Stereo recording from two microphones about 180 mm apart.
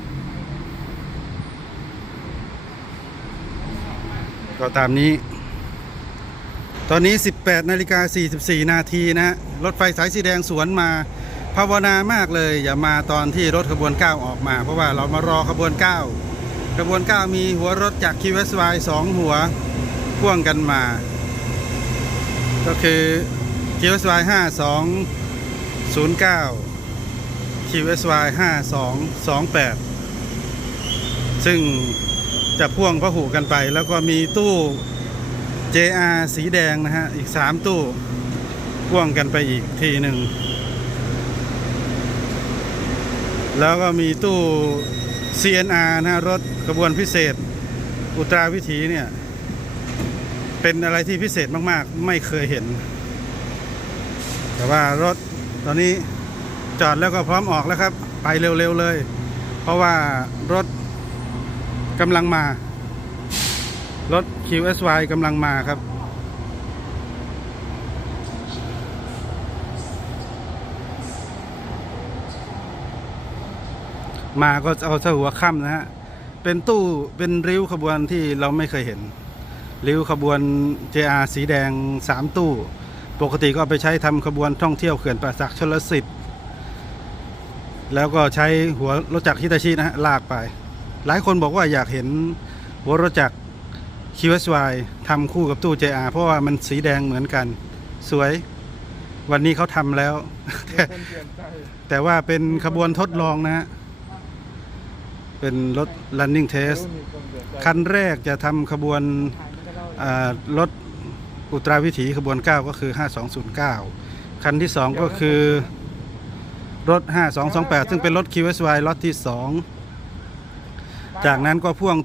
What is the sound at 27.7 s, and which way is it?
Speech, centre (ahead or behind).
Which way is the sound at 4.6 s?
Centre (ahead or behind).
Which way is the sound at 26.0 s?
Centre (ahead or behind).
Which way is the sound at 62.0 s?
10° left (ahead or behind).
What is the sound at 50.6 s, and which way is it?
Speech, 5° left (ahead or behind).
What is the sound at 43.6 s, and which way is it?
Speech, centre (ahead or behind).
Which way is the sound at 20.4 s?
Centre (ahead or behind).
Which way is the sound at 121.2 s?
Centre (ahead or behind).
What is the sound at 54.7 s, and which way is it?
Speech, 5° left (ahead or behind).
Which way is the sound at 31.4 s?
5° left (ahead or behind).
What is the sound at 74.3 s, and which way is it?
A man's voice, 10° left (ahead or behind).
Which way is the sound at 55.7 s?
20° left (ahead or behind).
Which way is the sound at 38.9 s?
5° left (ahead or behind).